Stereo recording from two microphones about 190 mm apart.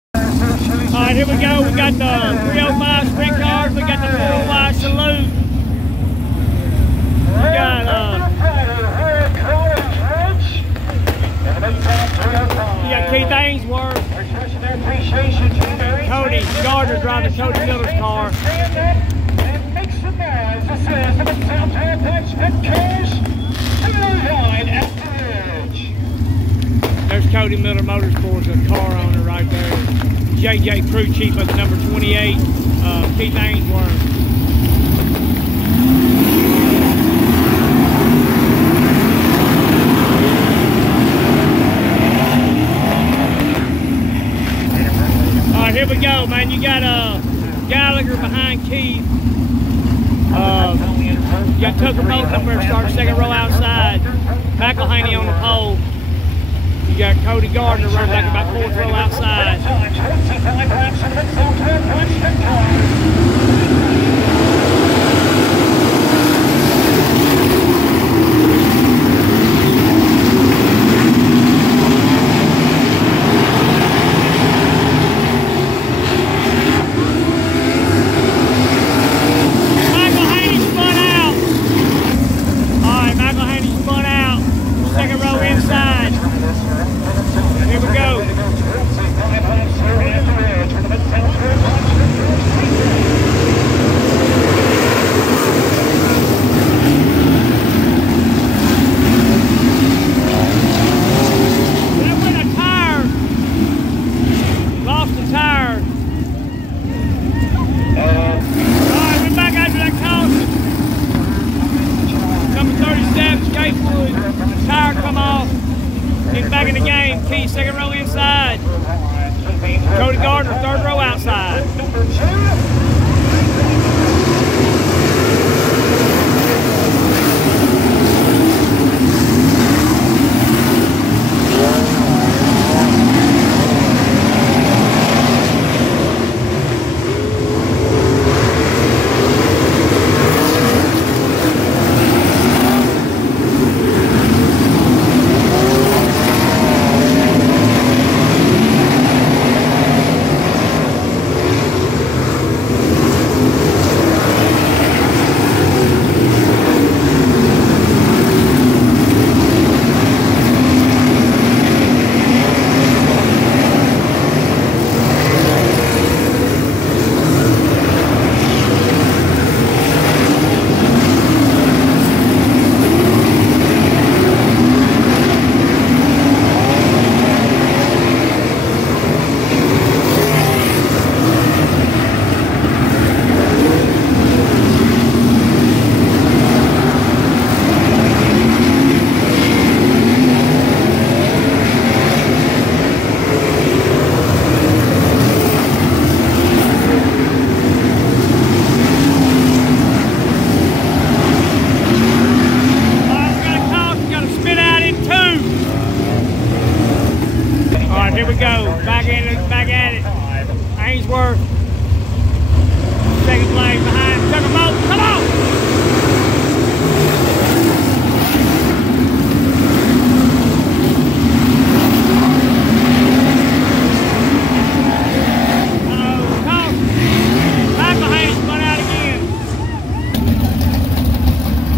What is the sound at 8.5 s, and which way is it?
Boat, 20° right (ahead or behind).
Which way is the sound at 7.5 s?
5° right (ahead or behind).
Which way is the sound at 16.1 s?
5° left (ahead or behind).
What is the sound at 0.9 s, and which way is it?
Vehicle, centre (ahead or behind).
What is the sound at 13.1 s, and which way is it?
Speech, 10° left (ahead or behind).